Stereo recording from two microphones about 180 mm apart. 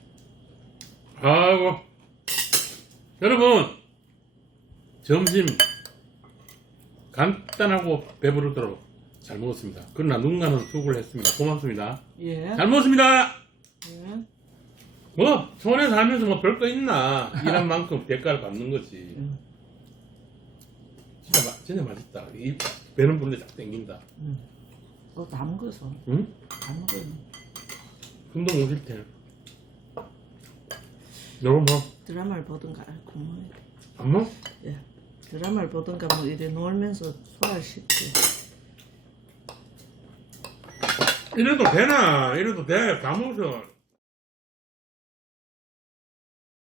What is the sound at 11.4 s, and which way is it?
Speech, 5° right (ahead or behind).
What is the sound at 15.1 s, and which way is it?
A man's voice, 5° right (ahead or behind).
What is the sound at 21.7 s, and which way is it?
Speech, 5° right (ahead or behind).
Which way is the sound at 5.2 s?
35° right (ahead or behind).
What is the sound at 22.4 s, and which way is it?
Cutlery, 10° right (ahead or behind).